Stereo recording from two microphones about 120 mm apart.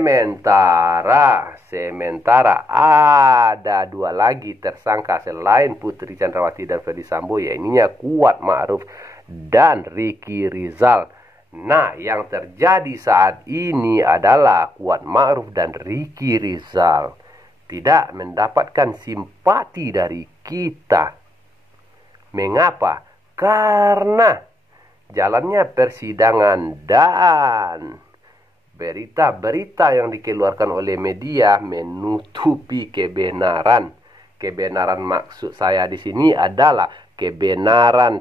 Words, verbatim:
Sementara, sementara ada dua lagi tersangka selain Putri Chandrawati dan Ferdy Sambo, ya ininya Kuat Ma'ruf dan Ricky Rizal. Nah, yang terjadi saat ini adalah Kuat Ma'ruf dan Ricky Rizal tidak mendapatkan simpati dari kita. Mengapa? Karena jalannya persidangan dan berita-berita yang dikeluarkan oleh media menutupi kebenaran. Kebenaran maksud saya di sini adalah kebenaran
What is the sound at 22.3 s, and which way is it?
Speech, 25° right (ahead or behind).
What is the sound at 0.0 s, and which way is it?
Speech, 25° right (ahead or behind).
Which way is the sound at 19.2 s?
20° right (ahead or behind).